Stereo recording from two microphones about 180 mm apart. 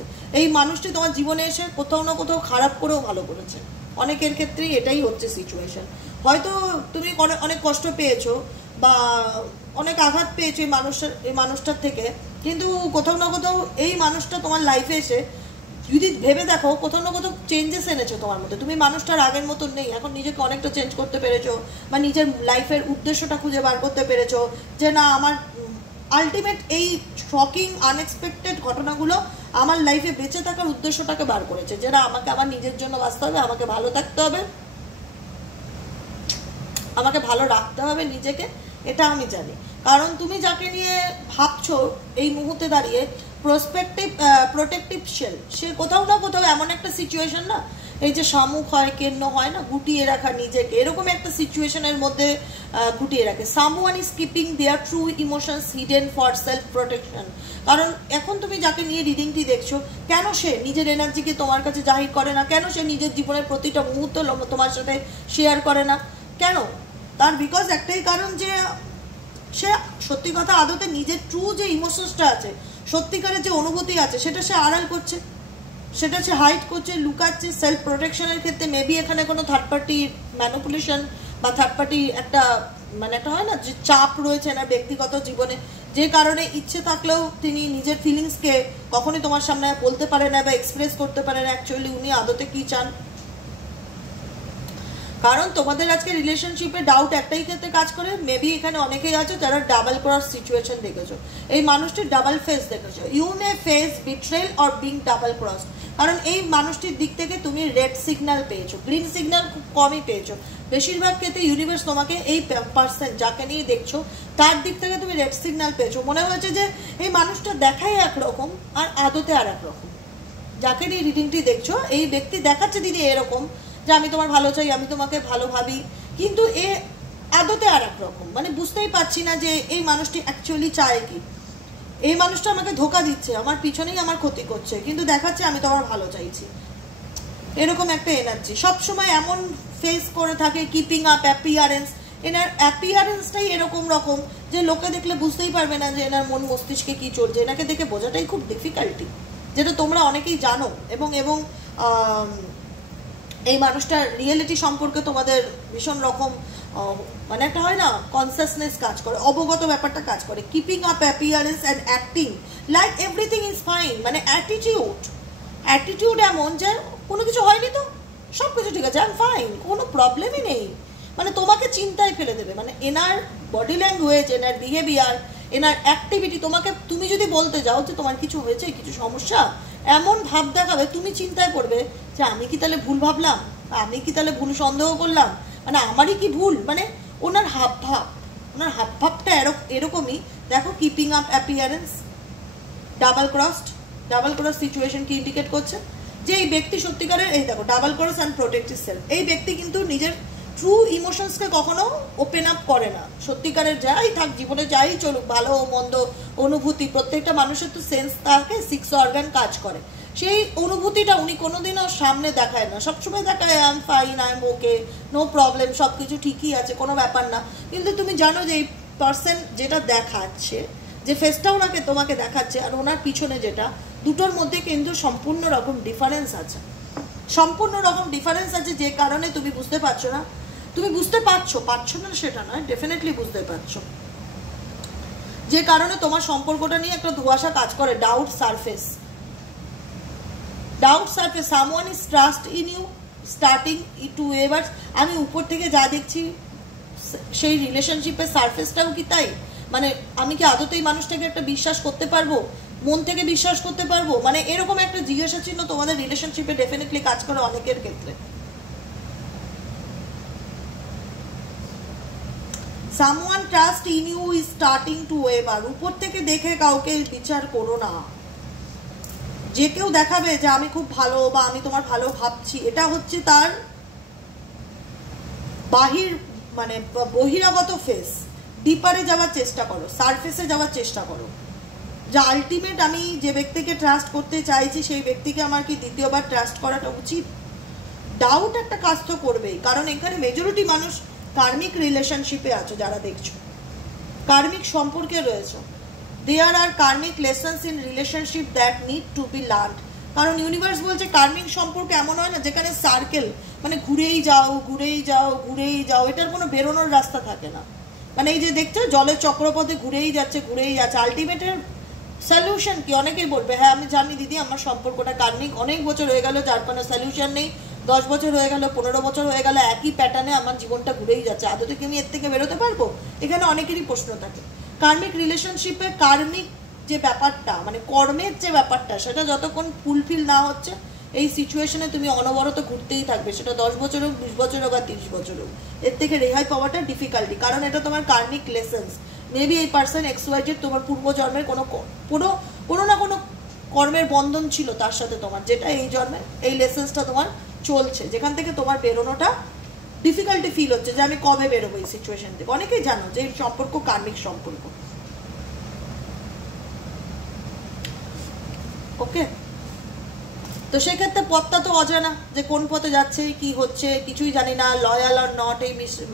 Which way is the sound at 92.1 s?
30° left (ahead or behind).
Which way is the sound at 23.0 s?
35° left (ahead or behind).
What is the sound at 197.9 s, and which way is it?
A woman's voice, 40° left (ahead or behind).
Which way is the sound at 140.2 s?
30° left (ahead or behind).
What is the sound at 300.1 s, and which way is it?
A woman's voice, 35° left (ahead or behind).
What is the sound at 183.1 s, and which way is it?
A woman's voice, 35° left (ahead or behind).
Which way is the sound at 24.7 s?
30° left (ahead or behind).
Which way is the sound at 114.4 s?
35° left (ahead or behind).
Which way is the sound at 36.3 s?
35° left (ahead or behind).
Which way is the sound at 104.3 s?
25° left (ahead or behind).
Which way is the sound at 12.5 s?
30° left (ahead or behind).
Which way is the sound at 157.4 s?
35° left (ahead or behind).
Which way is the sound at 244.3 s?
35° left (ahead or behind).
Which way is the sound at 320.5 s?
35° left (ahead or behind).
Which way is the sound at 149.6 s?
30° left (ahead or behind).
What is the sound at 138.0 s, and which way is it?
A woman's voice, 30° left (ahead or behind).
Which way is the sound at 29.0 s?
30° left (ahead or behind).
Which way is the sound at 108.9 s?
35° left (ahead or behind).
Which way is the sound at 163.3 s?
30° left (ahead or behind).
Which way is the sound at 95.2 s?
30° left (ahead or behind).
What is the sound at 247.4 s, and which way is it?
A woman's voice, 35° left (ahead or behind).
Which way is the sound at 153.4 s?
40° left (ahead or behind).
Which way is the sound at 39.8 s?
35° left (ahead or behind).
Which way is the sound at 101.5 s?
30° left (ahead or behind).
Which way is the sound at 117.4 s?
35° left (ahead or behind).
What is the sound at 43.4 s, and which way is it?
Speech, 30° left (ahead or behind).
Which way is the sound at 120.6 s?
35° left (ahead or behind).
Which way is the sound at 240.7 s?
35° left (ahead or behind).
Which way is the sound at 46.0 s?
30° left (ahead or behind).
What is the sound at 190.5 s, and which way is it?
A woman's voice, 30° left (ahead or behind).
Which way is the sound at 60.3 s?
30° left (ahead or behind).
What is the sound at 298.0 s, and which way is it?
A woman's voice, 30° left (ahead or behind).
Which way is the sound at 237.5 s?
35° left (ahead or behind).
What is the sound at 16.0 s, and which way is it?
A woman's voice, 35° left (ahead or behind).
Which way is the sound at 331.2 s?
35° left (ahead or behind).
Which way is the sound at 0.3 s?
30° left (ahead or behind).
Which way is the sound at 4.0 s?
40° left (ahead or behind).